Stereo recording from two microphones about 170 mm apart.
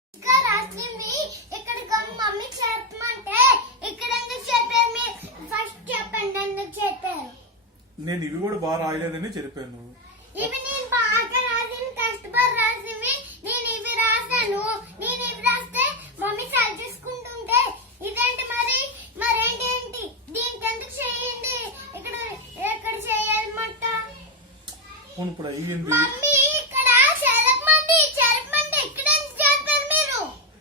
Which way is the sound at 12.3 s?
10° right (ahead or behind).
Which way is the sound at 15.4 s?
10° right (ahead or behind).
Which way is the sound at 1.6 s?
20° right (ahead or behind).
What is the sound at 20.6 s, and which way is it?
Child singing, 15° right (ahead or behind).